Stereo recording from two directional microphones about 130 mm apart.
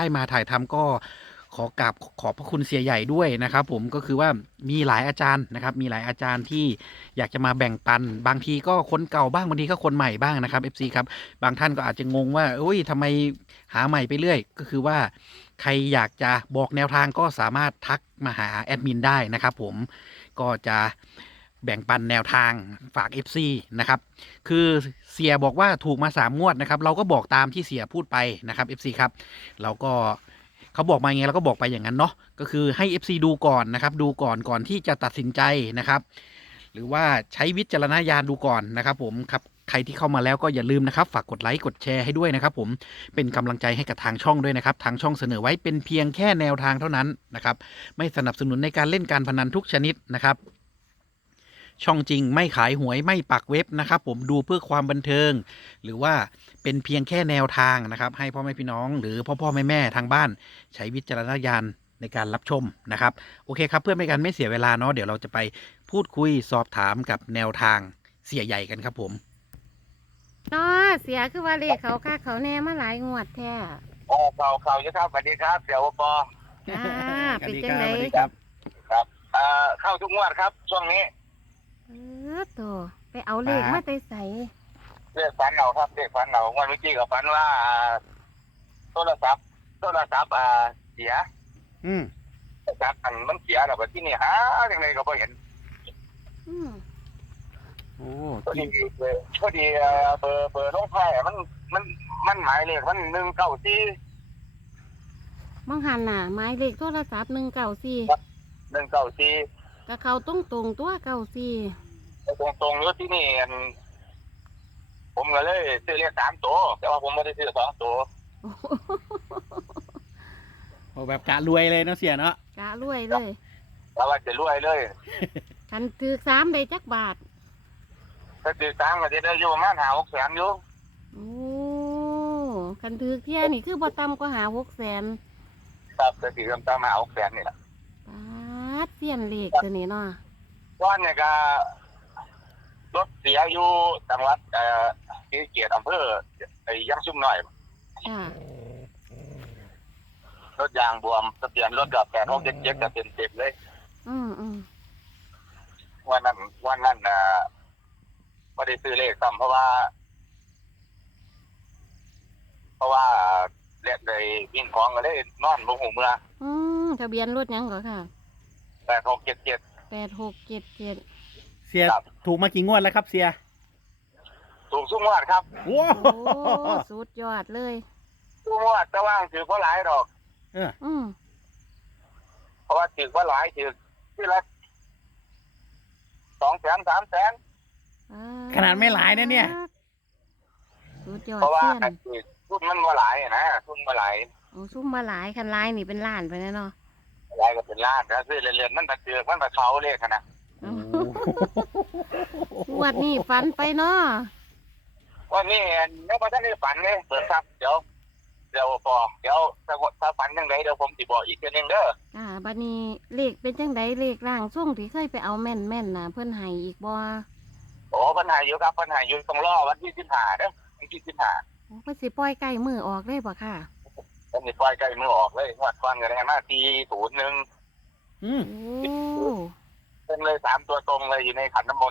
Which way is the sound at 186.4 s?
15° right (ahead or behind).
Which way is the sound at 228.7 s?
15° right (ahead or behind).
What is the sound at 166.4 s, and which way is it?
Speech, 30° right (ahead or behind).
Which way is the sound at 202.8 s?
20° right (ahead or behind).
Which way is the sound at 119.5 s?
20° right (ahead or behind).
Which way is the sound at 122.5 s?
25° right (ahead or behind).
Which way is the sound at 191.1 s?
20° right (ahead or behind).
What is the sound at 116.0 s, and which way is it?
Speech, 15° right (ahead or behind).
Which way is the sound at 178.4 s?
15° right (ahead or behind).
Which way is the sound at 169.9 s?
35° right (ahead or behind).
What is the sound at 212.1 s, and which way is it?
Speech, 25° right (ahead or behind).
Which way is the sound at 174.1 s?
15° right (ahead or behind).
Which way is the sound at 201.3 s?
20° right (ahead or behind).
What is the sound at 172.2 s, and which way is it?
Speech, 30° left (ahead or behind).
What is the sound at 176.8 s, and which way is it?
Speech, 25° right (ahead or behind).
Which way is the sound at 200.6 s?
10° right (ahead or behind).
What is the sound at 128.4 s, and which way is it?
Speech, 15° right (ahead or behind).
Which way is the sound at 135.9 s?
15° right (ahead or behind).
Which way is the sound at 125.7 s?
25° right (ahead or behind).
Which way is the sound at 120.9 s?
40° left (ahead or behind).